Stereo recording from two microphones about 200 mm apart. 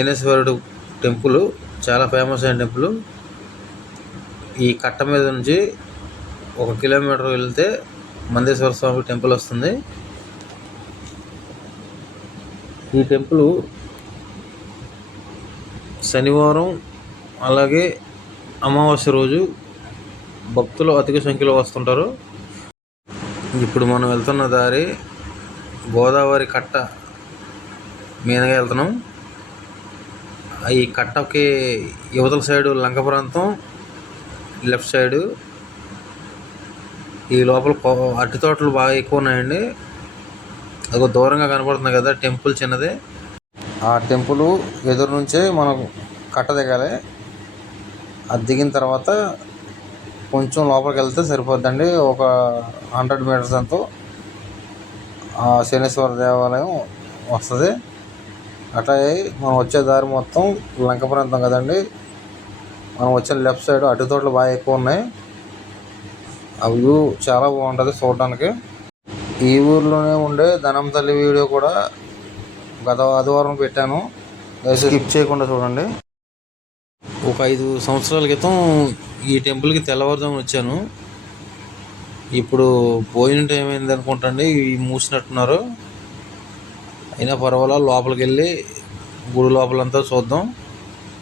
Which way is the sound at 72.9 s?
20° left (ahead or behind).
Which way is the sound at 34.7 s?
10° left (ahead or behind).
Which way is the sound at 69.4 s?
20° left (ahead or behind).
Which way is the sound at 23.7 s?
10° left (ahead or behind).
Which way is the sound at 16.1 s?
5° left (ahead or behind).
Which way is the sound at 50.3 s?
15° left (ahead or behind).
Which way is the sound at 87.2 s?
15° left (ahead or behind).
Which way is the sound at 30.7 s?
10° left (ahead or behind).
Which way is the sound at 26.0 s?
10° left (ahead or behind).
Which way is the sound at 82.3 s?
10° left (ahead or behind).